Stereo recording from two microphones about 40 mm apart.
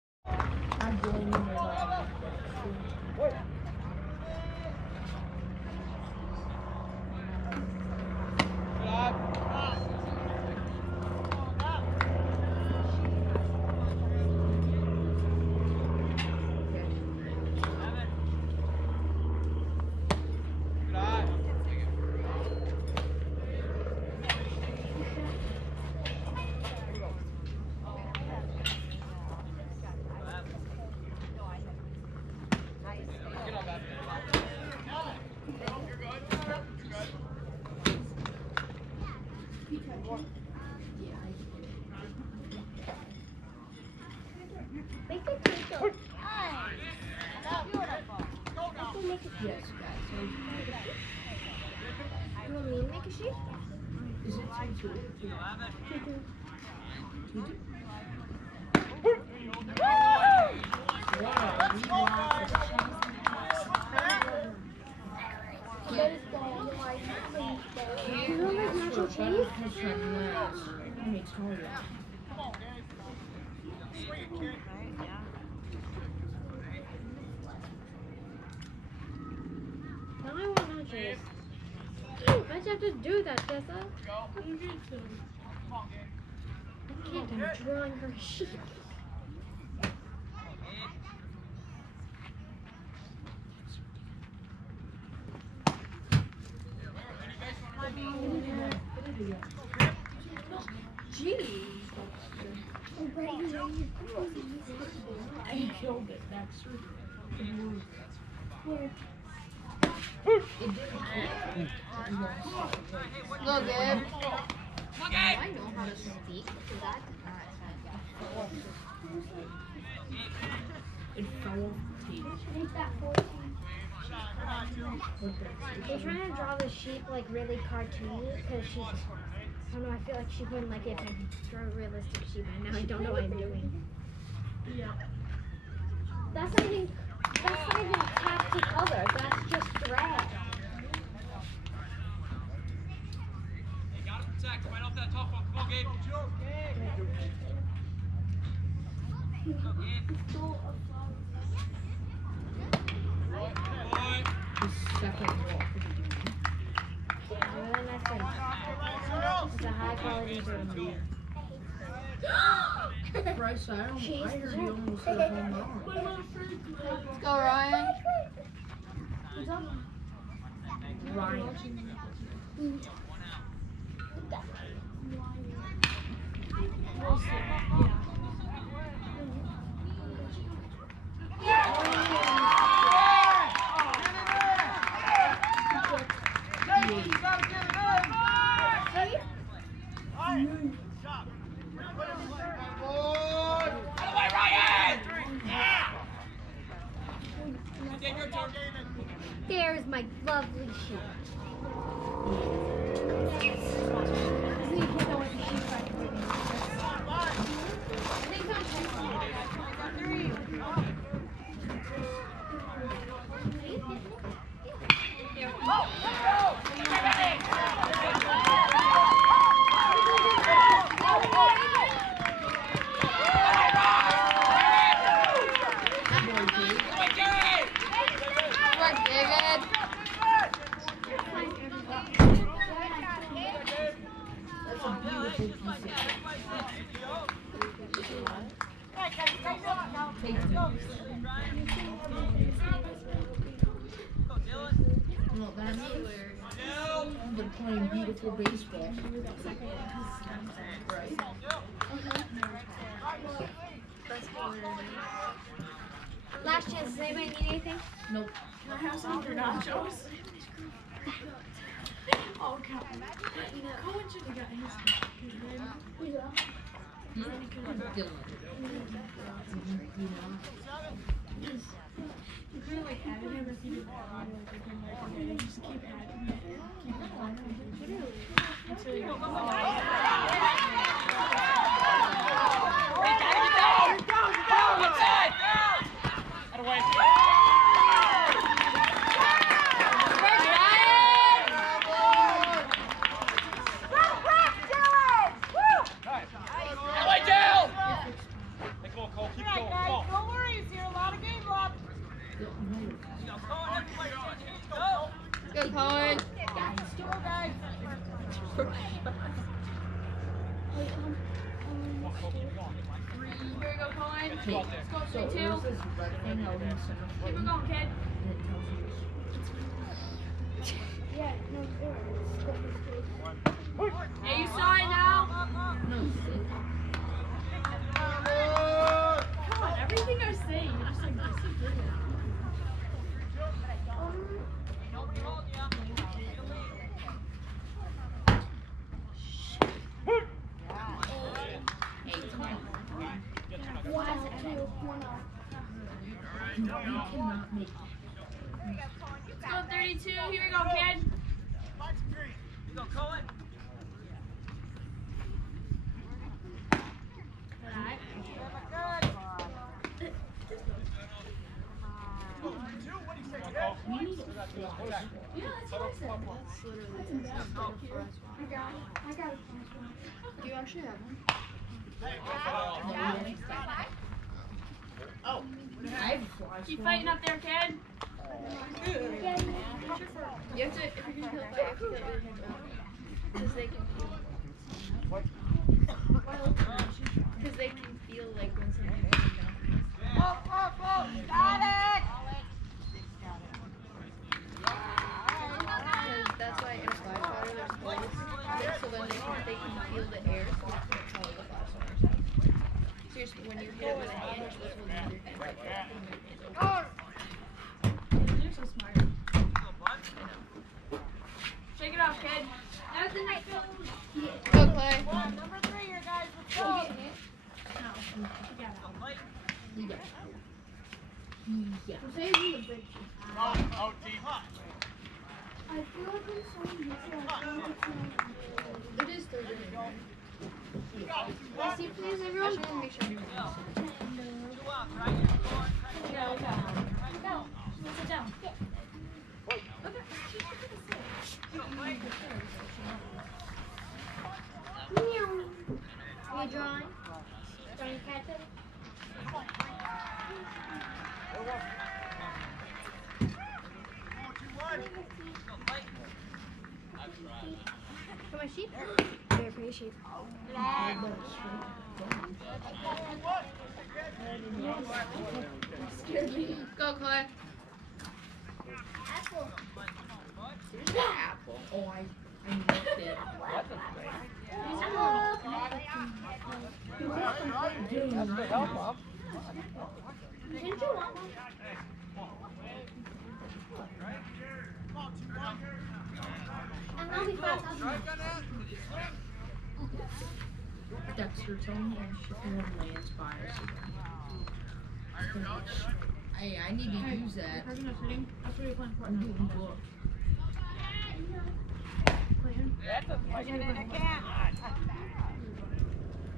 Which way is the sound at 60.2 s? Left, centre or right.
Left.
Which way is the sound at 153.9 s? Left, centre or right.
Centre.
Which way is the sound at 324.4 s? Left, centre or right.
Left.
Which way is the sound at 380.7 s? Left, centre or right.
Left.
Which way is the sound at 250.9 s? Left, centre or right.
Left.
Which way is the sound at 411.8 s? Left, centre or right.
Left.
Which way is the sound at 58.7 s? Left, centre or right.
Centre.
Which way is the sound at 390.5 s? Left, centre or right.
Left.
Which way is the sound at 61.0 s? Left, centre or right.
Left.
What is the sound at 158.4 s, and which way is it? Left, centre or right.
Vehicle, centre.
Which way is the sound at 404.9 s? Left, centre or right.
Left.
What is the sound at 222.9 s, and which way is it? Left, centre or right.
Run, centre.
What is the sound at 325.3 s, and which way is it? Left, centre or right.
Vehicle, left.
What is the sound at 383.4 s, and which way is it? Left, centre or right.
Speech, left.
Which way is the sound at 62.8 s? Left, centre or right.
Left.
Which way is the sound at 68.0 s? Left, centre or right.
Left.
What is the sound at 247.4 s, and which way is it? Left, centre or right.
Chatter, left.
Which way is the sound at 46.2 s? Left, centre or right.
Left.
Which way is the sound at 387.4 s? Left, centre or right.
Left.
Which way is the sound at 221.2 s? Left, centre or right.
Left.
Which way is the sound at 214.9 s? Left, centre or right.
Centre.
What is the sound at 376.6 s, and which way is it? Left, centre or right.
A woman's voice, left.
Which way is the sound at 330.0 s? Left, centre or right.
Left.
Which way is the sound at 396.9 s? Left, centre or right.
Left.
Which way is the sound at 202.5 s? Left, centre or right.
Left.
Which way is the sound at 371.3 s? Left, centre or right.
Centre.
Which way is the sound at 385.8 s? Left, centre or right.
Left.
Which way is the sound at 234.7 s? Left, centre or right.
Left.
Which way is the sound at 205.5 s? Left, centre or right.
Centre.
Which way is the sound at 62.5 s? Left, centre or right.
Left.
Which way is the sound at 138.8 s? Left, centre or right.
Left.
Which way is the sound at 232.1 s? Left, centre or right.
Left.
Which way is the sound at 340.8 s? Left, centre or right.
Left.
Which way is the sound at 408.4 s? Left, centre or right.
Left.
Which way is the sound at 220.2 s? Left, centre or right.
Centre.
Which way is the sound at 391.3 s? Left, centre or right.
Left.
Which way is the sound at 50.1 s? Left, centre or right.
Left.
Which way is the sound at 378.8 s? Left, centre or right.
Left.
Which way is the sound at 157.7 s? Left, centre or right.
Left.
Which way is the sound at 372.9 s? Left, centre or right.
Centre.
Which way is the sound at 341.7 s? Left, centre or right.
Left.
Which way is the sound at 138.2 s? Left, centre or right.
Left.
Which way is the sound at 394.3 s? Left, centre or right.
Left.